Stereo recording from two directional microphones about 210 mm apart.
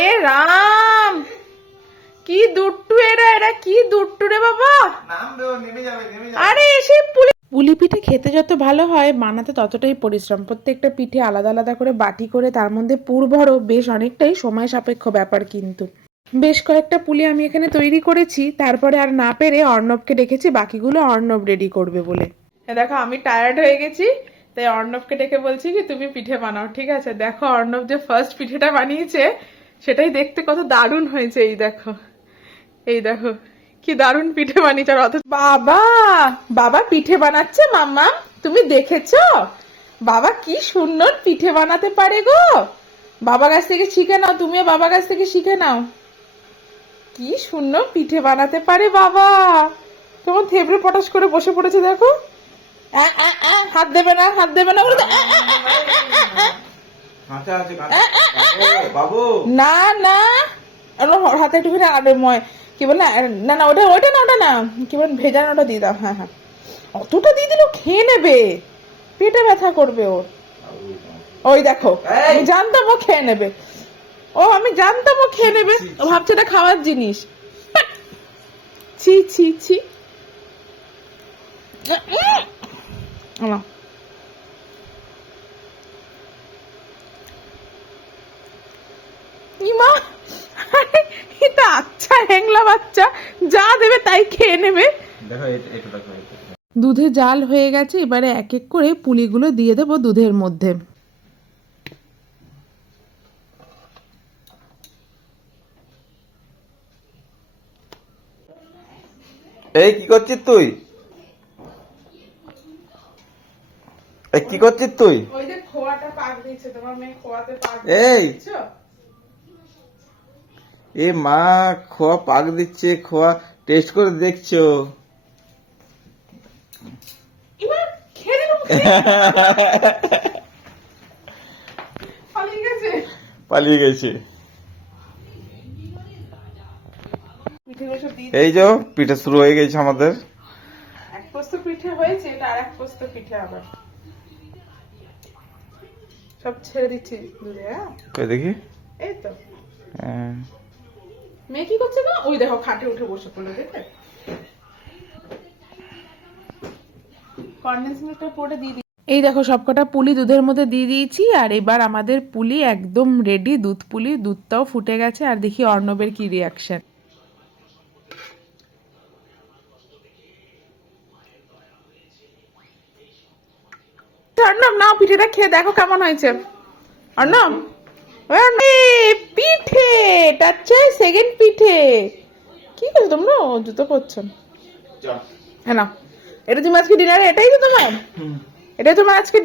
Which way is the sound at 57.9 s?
20° left (ahead or behind).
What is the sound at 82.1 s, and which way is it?
A woman's voice, 10° left (ahead or behind).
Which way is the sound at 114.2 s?
15° left (ahead or behind).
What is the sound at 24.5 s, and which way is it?
A woman's voice, 5° right (ahead or behind).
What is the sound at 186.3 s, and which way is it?
A woman's voice, 15° left (ahead or behind).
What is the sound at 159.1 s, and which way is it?
Speech, 25° right (ahead or behind).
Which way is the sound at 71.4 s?
15° left (ahead or behind).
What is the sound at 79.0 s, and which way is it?
A woman's voice, 10° left (ahead or behind).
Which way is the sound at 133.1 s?
15° left (ahead or behind).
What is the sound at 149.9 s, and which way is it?
Speech, 5° right (ahead or behind).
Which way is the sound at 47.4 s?
15° left (ahead or behind).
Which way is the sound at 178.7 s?
Centre (ahead or behind).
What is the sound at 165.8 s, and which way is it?
Speech, 30° right (ahead or behind).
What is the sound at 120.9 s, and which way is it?
Speech, 15° left (ahead or behind).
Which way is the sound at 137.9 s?
5° left (ahead or behind).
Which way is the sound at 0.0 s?
5° right (ahead or behind).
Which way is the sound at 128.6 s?
25° left (ahead or behind).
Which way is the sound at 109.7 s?
10° left (ahead or behind).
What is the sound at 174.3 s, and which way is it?
A woman's voice, 15° left (ahead or behind).